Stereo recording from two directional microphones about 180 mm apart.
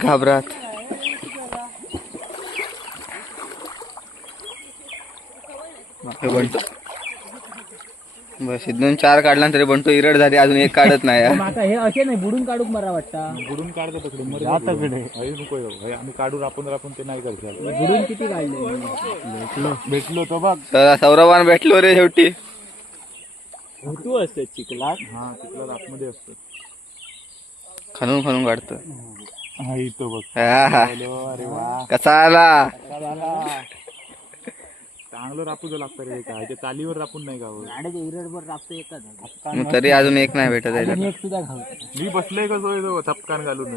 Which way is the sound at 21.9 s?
Centre (ahead or behind).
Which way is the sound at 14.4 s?
35° right (ahead or behind).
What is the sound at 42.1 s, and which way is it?
Speech, 50° right (ahead or behind).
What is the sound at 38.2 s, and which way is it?
Speech, 20° left (ahead or behind).